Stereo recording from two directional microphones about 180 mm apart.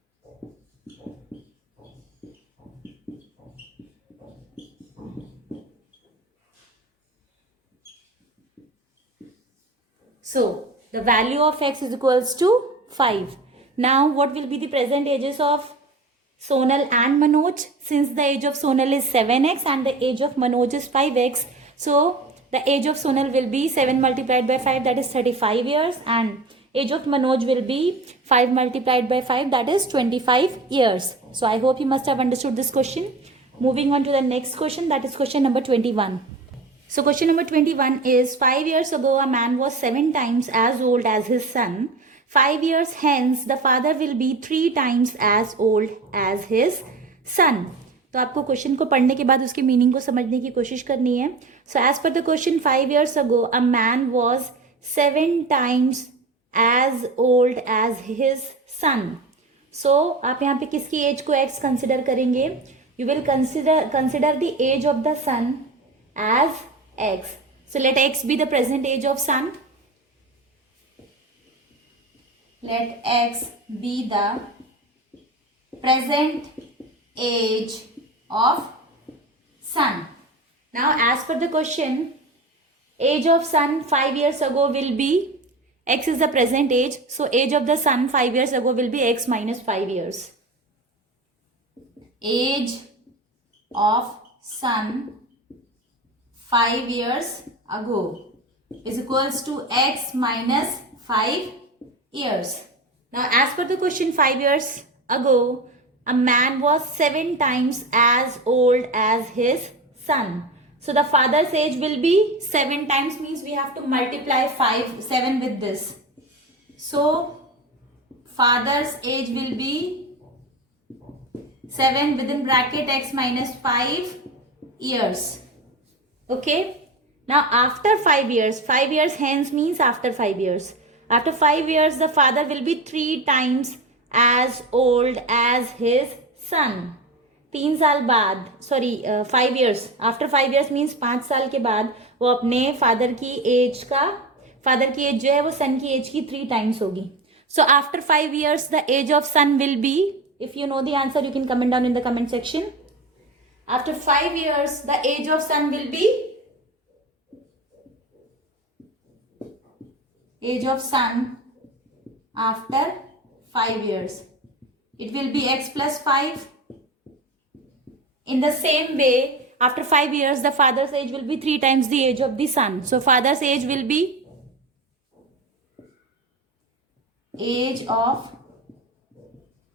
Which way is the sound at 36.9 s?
50° right (ahead or behind).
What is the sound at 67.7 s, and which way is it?
A woman's voice, 45° right (ahead or behind).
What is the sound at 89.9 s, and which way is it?
A woman's voice, 40° right (ahead or behind).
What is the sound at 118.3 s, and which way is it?
A woman's voice, 20° right (ahead or behind).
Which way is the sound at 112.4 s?
40° right (ahead or behind).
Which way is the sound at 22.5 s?
40° right (ahead or behind).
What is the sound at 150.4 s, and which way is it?
A woman's voice, 25° right (ahead or behind).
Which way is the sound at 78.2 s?
25° right (ahead or behind).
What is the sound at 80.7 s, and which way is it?
A woman's voice, 45° right (ahead or behind).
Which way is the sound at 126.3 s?
40° right (ahead or behind).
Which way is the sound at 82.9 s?
40° right (ahead or behind).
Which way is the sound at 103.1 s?
50° right (ahead or behind).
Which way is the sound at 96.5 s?
20° right (ahead or behind).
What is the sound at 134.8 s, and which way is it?
A woman's voice, 35° right (ahead or behind).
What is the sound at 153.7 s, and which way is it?
A woman's voice, 40° right (ahead or behind).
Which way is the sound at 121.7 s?
20° right (ahead or behind).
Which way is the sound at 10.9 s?
50° right (ahead or behind).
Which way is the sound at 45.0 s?
50° right (ahead or behind).